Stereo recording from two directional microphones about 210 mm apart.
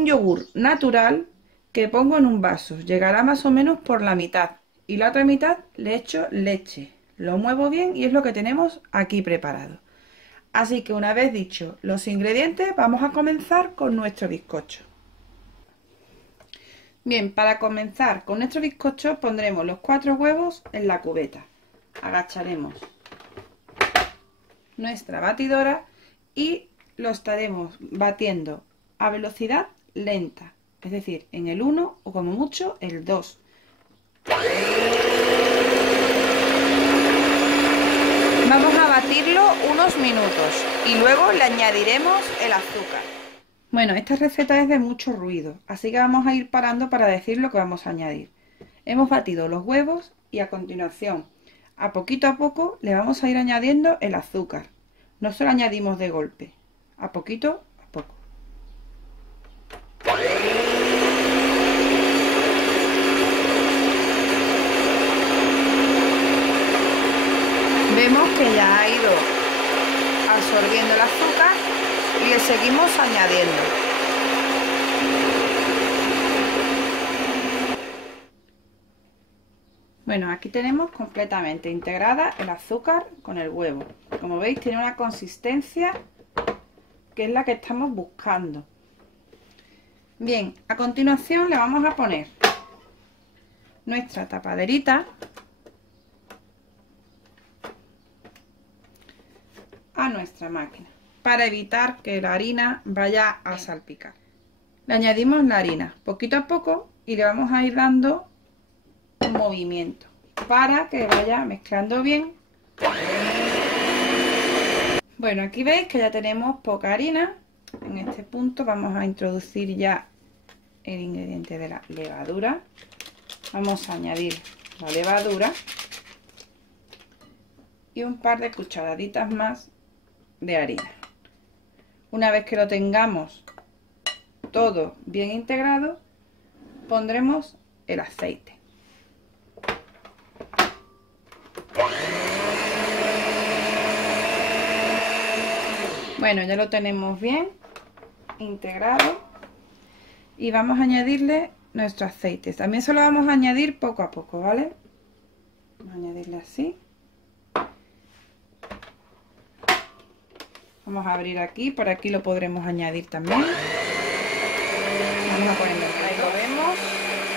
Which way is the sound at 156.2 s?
45° left (ahead or behind).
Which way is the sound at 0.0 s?
40° right (ahead or behind).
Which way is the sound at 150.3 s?
45° left (ahead or behind).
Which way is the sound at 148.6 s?
35° left (ahead or behind).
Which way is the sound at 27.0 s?
50° left (ahead or behind).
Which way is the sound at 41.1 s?
50° left (ahead or behind).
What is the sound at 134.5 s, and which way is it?
Speech, 45° left (ahead or behind).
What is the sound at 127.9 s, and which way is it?
Speech, 45° left (ahead or behind).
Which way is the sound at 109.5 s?
50° left (ahead or behind).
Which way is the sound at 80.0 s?
50° left (ahead or behind).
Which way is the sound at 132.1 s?
45° left (ahead or behind).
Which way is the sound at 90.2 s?
50° left (ahead or behind).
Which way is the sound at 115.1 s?
50° left (ahead or behind).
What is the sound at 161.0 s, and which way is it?
Speech, 40° left (ahead or behind).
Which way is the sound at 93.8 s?
50° left (ahead or behind).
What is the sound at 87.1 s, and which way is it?
Speech, 40° left (ahead or behind).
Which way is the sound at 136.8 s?
45° left (ahead or behind).